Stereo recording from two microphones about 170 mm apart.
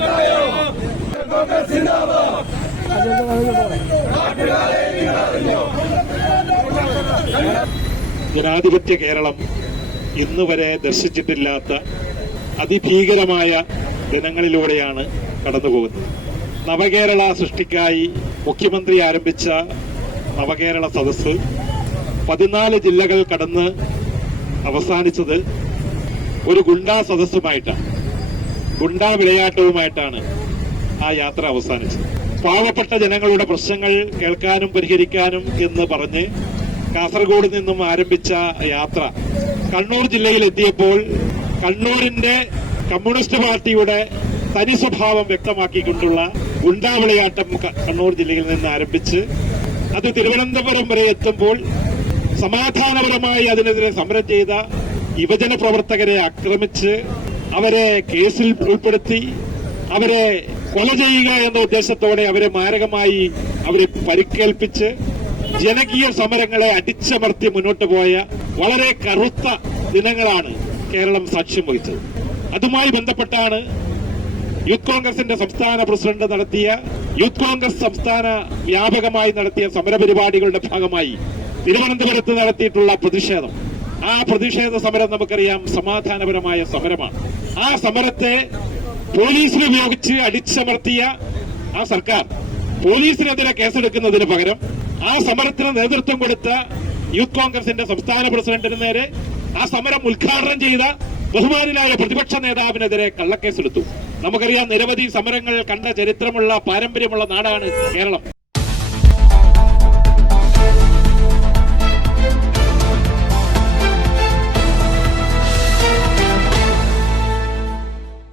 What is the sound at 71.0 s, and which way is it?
Speech, 45° right (ahead or behind).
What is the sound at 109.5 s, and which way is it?
Music, centre (ahead or behind).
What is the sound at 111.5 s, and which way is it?
Music, centre (ahead or behind).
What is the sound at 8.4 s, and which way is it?
Speech, 45° right (ahead or behind).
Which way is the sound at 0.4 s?
90° right.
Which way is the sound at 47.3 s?
45° right (ahead or behind).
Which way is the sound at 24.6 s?
45° right (ahead or behind).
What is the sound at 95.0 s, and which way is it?
A man's voice, 50° right (ahead or behind).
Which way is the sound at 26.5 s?
40° right (ahead or behind).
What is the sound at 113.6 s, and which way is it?
Music, centre (ahead or behind).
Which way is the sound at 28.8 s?
45° right (ahead or behind).